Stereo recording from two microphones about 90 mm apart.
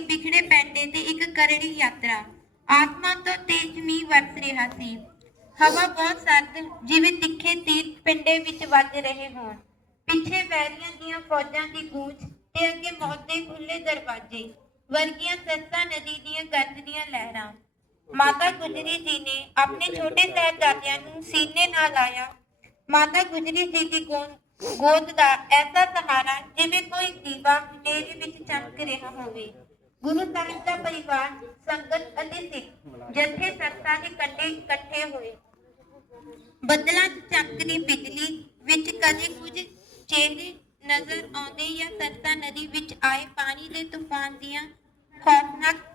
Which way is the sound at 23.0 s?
35° right (ahead or behind).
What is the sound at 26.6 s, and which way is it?
A woman's voice, 20° left (ahead or behind).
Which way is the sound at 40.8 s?
5° left (ahead or behind).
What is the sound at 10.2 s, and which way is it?
A woman's voice, 5° left (ahead or behind).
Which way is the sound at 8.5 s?
35° left (ahead or behind).